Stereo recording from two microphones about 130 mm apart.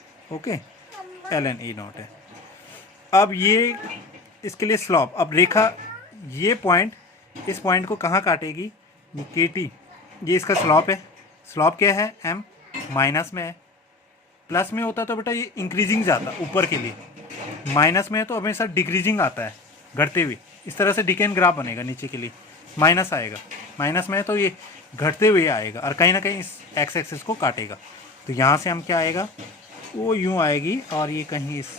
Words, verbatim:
Okay, L N E not है। अब ये इसके लिए स्लॉप, अब रेखा ये पॉइंट इस पॉइंट को कहाँ काटेगी, ये के टी, ये इसका स्लॉप है। स्लॉप क्या है, एम, माइनस में है। प्लस में होता तो बेटा ये इंक्रीजिंग जाता ऊपर के लिए, माइनस में है तो हमेशा डिक्रीजिंग आता है, घटते हुए। इस तरह से डिकेन ग्राफ बनेगा, नीचे के लिए माइनस आएगा, माइनस में है तो ये घटते हुए आएगा और कहीं ना कहीं इस एक्स एक्सिस को काटेगा। तो यहाँ से हम क्या आएगा, वो यूँ आएगी और ये कहीं इस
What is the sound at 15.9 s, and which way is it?
A man's voice, 20° left (ahead or behind).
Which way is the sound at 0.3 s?
25° left (ahead or behind).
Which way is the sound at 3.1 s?
20° left (ahead or behind).